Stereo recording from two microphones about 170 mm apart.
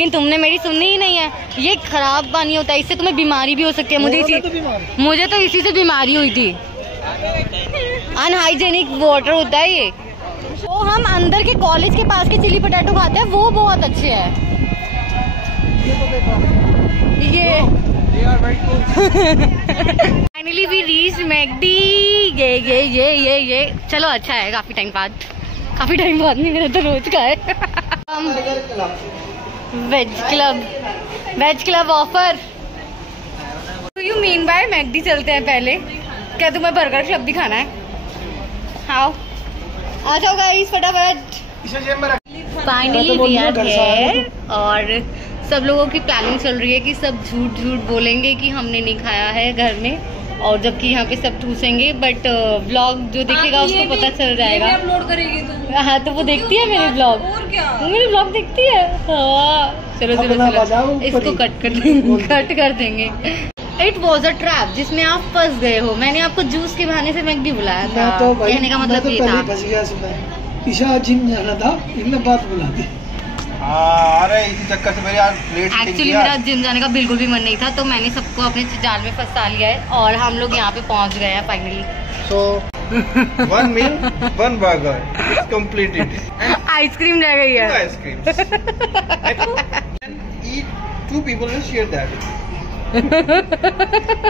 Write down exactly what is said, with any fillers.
तुमने मेरी सुननी ही नहीं है। ये खराब पानी होता है, इससे तुम्हें बीमारी भी हो सकती है। मुझे इसी तो मुझे तो इसी से बीमारी हुई थी। अनहाइजेनिक वाटर होता है ये। वो हम अंदर के कॉलेज के पास के चिली पोटैटो खाते हैं, वो बहुत अच्छे हैं। ये फाइनली वी रीच मैकडी। ये ये ये ये ये चलो अच्छा है, काफी टाइम बाद काफी टाइम बाद नहीं, मेरा तो रोज का है। Veg club veg club offer. Do you mean by McD चलते हैं पहले? क्या तुम्हें बर्गर क्लब दिखाना है? हाउ आ जाओ गाइस फटाफट। फाइनली वी आर हियर और सब लोगों की प्लानिंग चल रही है कि सब झूठ झूठ बोलेंगे कि हमने नहीं खाया है घर में, और जबकि यहाँ पे सब ठूसेंगे। बट व्लॉग जो देखेगा उसको पता चल जाएगा। अपलोड करेगी तो हाँ, तो वो देखती है मेरे व्लॉग। और क्या मेरे व्लॉग देखती है? हाँ चलो चलो चलो इसको कट कर देंगे कट कर देंगे। इट वॉज अ ट्रैप जिसमें आप फंस गए हो। मैंने आपको जूस के बहाने से मैकडी बुलाया था, तो कहने का मतलब ये था। ईशा जिम जाना था, इतने बात बुलाती। अरे इसी चक्कर से मेरे यार प्लेट एक्चुअली मेरा जिम जाने का बिल्कुल भी मन नहीं था, तो मैंने सबको अपने जाल में फंसा लिया है और हम लोग यहाँ पे पहुँच गए हैं finally. So one meal one burger completed. Ice cream रह गई है। Ice cream eat to people will share that.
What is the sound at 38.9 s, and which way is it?
A woman's voice, 5° left (ahead or behind).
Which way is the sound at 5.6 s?
25° left (ahead or behind).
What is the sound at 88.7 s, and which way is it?
Speech, 25° left (ahead or behind).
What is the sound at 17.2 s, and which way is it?
Speech, 15° right (ahead or behind).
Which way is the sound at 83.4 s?
25° left (ahead or behind).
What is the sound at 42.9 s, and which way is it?
A woman's voice, 10° left (ahead or behind).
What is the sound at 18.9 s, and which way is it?
Speech, 25° left (ahead or behind).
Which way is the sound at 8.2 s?
5° right (ahead or behind).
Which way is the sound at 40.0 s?
35° left (ahead or behind).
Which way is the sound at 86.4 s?
20° left (ahead or behind).